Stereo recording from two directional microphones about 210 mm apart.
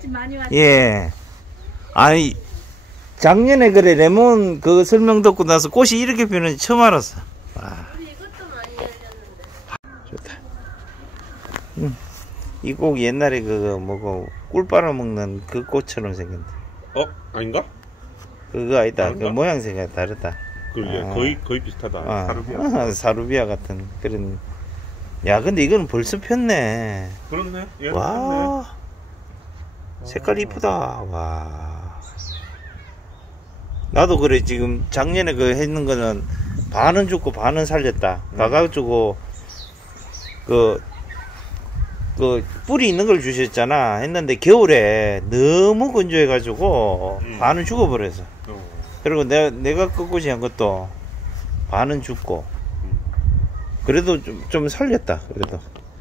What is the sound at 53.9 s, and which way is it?
Speech, 5° left (ahead or behind).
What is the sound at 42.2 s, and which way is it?
Speech, 5° left (ahead or behind).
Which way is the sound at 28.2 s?
15° right (ahead or behind).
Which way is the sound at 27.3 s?
30° right (ahead or behind).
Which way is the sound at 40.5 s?
Centre (ahead or behind).